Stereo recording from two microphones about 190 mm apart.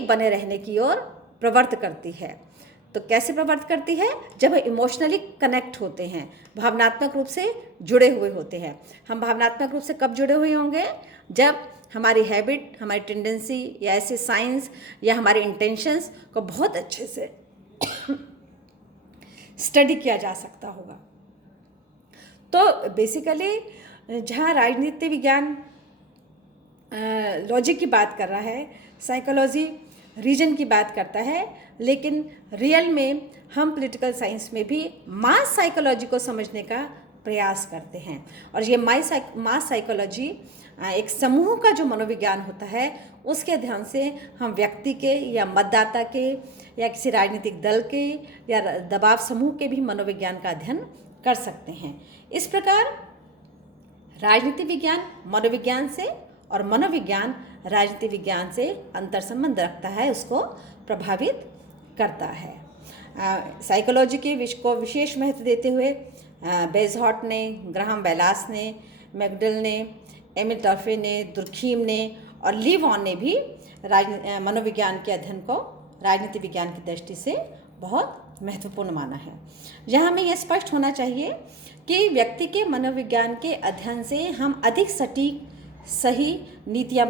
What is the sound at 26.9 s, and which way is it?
A woman's voice, 55° right (ahead or behind).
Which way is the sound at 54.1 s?
60° right (ahead or behind).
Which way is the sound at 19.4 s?
45° right (ahead or behind).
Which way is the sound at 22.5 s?
60° right (ahead or behind).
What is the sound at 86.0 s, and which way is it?
A woman's voice, 55° right (ahead or behind).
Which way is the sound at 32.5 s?
60° right (ahead or behind).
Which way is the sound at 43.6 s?
60° right (ahead or behind).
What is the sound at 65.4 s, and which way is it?
A woman's voice, 60° right (ahead or behind).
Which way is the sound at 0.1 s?
60° right (ahead or behind).